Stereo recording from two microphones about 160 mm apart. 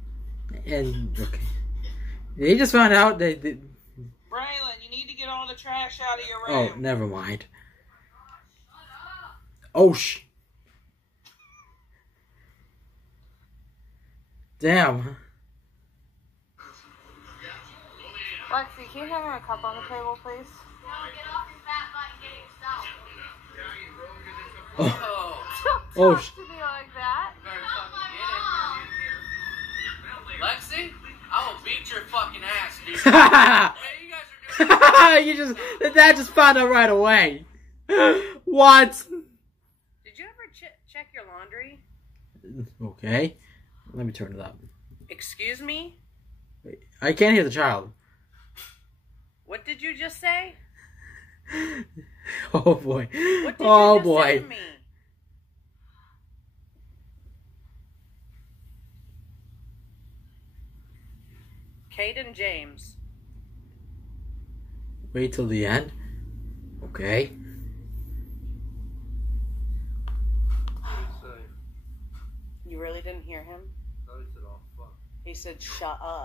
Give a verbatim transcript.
And okay, they just found out that. that Braylon, you need to get all the trash out of your room. Oh, never mind. Oh sh. Damn. Lexi, can you have a cup on the table, please? No, get off your fat butt and get it yourself. Oh. Don't talk oh. to me like that. Lexi, I will beat your fucking ass, dude. Hey, you guys are doing you just that just found out right away. What? Did you ever ch check your laundry? Okay. Let me turn it up. Excuse me? I can't hear the child. What did you just say? Oh boy. What did oh you just boy. say to me? Caden James. Wait till the end? Okay. You really didn't hear him? No, he said, oh, fuck. He said, shut up.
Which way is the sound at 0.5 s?
10° right (ahead or behind).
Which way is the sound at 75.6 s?
10° left (ahead or behind).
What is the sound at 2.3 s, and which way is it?
Speech, 10° right (ahead or behind).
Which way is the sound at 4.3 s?
10° left (ahead or behind).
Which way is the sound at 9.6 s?
Centre (ahead or behind).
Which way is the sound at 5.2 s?
10° left (ahead or behind).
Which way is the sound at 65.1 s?
10° right (ahead or behind).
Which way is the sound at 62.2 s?
10° left (ahead or behind).